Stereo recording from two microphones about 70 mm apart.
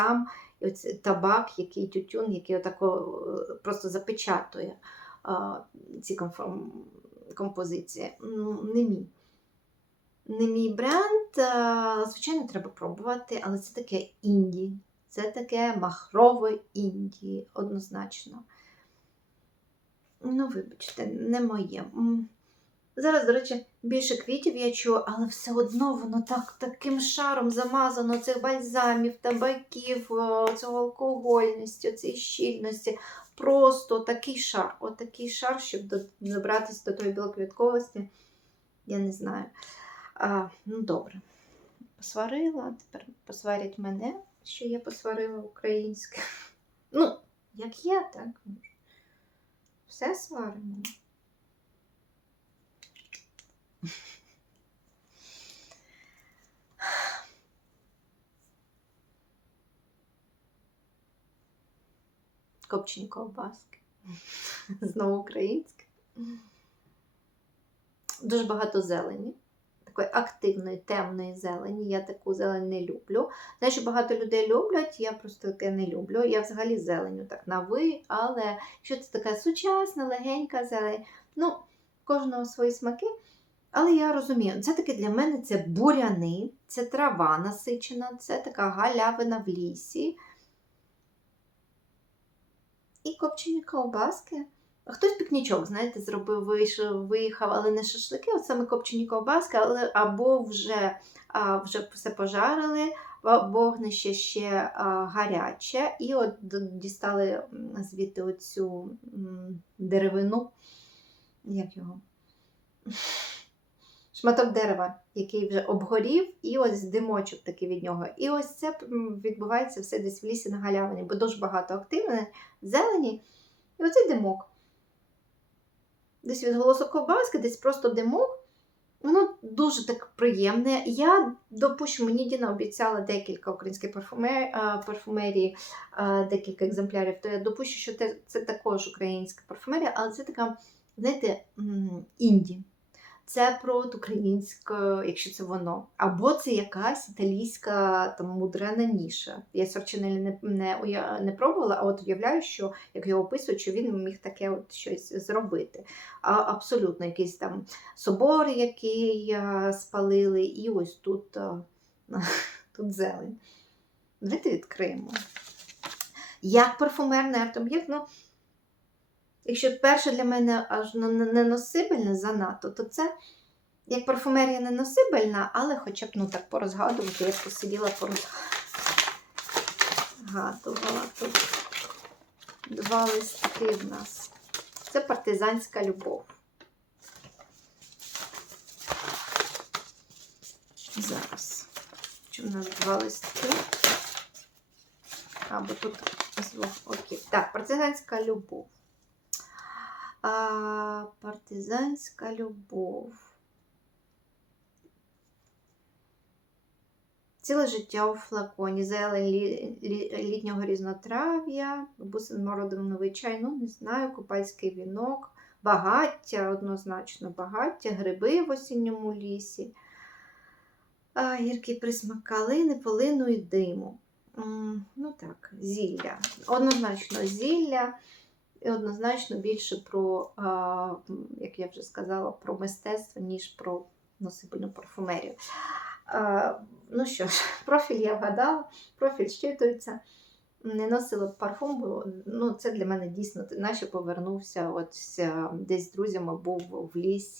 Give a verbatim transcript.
Там табак, який тютюн, який отако просто запечатує а, ці композиції. Не мій. Не мій бренд, а, звичайно, треба пробувати, але це таке інді. Це таке махрове інді, однозначно. Ну, вибачте, не моє. Зараз, до речі, більше квітів я чую, але все одно воно так, таким шаром замазано, цих бальзамів, табаків, цього алкогольності, цієї щільності. Просто такий шар, отакий шар, щоб добратися до тої білоквітковості, я не знаю. А, ну, добре. Посварила, тепер посварять мене, що я посварила українське. Ну, як є, так. Все сваримо. Копчені ковбаски. Знову українське. Дуже багато зелені. Такої активної, темної зелені. Я таку зелень не люблю. Знаю, що багато людей люблять, я просто таке не люблю. Я взагалі зеленю так на ви, але якщо це така сучасна, легенька зелень, ну, кожного свої смаки. Але я розумію, це таки для мене це буряни, це трава насичена, це така галявина в лісі. І копчені ковбаски. Хтось пікнічок, знаєте, зробив, вийшов, виїхав, але не шашлики, от саме копчені ковбаски, але або вже, а, вже все пожарили, вогнище ще а, гаряче, і от дістали звідти оцю м, деревину, як його? Шматок дерева, який вже обгорів, і ось димочок такий від нього. І ось це відбувається все десь в лісі на галявині, бо дуже багато активної зелені. І оцей димок. Десь від голосок ковбаски, десь просто димок. Воно дуже так приємне. Я, допущу, мені Діна обіцяла декілька українських парфумерій, декілька екземплярів, то я допущу, що це, це також українська парфумерія, але це така, знаєте, інді. Це про українське, якщо це воно. Або це якась італійська там мудрена ніша. Я Сорчинелі не, не, не пробувала, а от уявляю, що, як його описують, що він міг таке от щось зробити. А, абсолютно, якийсь там собор, який а, спалили, і ось тут, а, тут зелень. Давайте відкриємо. Як парфумерний арт-об'єкт, ну, якщо перше для мене аж неносибельне занадто, то це як парфумерія неносибельна, але хоча б ну, так порозгадувати, я посиділа порозгадувала. Тут два листки в нас. Це партизанська любов. Зараз. Чи в нас два листки? Або тут з двох окей. Так, партизанська любов. А, партизанська любов. Ціле життя у флаконі. Зелень лі, лі, літнього різнотрав'я, бусин мородом новий чай, ну не знаю, купальський вінок, багаття, однозначно багаття, гриби в осінньому лісі, а, гіркий присмак калини, полину і диму. М, ну так, зілля. Однозначно зілля. І однозначно більше про, а, як я вже сказала, про мистецтво, ніж про носибельну парфумерію. А, ну що ж, профіль я вгадала, профіль щитується. Не носила парфум, бо ну, це для мене дійсно, наче повернувся, от десь з друзями був в лісі.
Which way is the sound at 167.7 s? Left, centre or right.
Right.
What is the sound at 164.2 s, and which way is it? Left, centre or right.
Speech, right.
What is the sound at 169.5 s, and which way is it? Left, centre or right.
Speech, centre.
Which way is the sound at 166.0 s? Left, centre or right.
Right.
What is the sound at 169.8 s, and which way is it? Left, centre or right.
Speech, right.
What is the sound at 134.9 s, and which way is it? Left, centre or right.
Speech, right.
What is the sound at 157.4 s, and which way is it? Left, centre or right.
Speech, right.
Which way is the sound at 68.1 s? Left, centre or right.
Right.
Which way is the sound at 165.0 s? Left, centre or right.
Centre.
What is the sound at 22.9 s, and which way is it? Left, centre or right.
Speech, right.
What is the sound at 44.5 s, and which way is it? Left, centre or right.
Speech, centre.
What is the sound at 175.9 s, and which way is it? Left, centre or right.
Speech, centre.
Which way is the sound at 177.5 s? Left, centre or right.
Right.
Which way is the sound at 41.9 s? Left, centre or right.
Centre.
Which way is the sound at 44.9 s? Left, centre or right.
Right.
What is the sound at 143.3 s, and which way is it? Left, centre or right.
Speech, right.